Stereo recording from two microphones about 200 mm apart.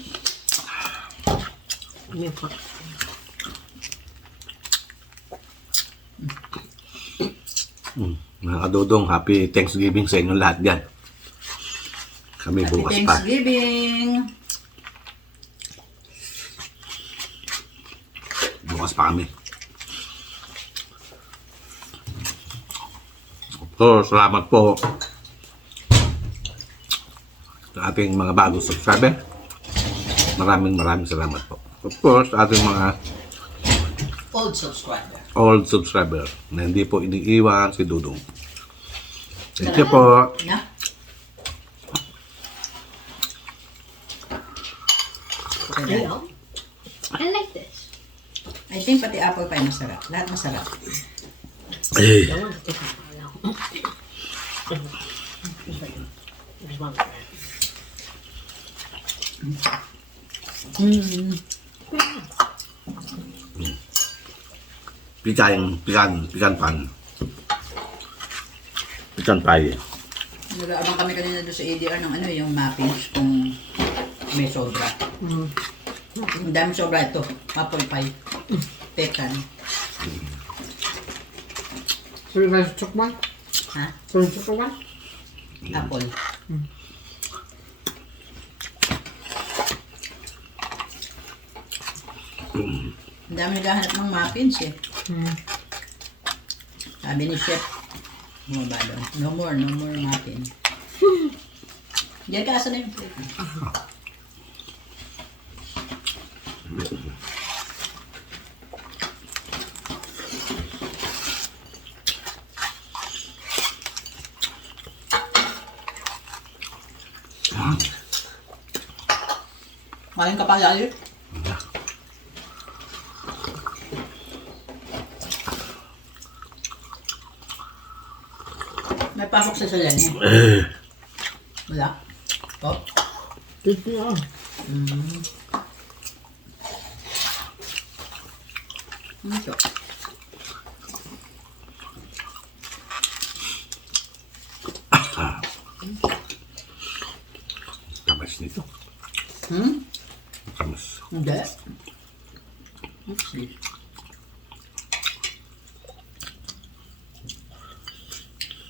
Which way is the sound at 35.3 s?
5° right (ahead or behind).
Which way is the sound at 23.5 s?
5° right (ahead or behind).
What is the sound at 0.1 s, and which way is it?
Dog, 10° right (ahead or behind).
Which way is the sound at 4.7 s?
5° right (ahead or behind).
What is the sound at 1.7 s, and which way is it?
Drip, 5° right (ahead or behind).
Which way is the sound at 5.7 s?
5° right (ahead or behind).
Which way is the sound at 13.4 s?
50° left (ahead or behind).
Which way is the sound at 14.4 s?
5° right (ahead or behind).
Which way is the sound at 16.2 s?
5° right (ahead or behind).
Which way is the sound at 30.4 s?
5° right (ahead or behind).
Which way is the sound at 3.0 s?
5° right (ahead or behind).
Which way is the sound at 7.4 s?
5° right (ahead or behind).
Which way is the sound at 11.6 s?
5° right (ahead or behind).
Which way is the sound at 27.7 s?
5° right (ahead or behind).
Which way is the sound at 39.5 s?
5° right (ahead or behind).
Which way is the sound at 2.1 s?
5° right (ahead or behind).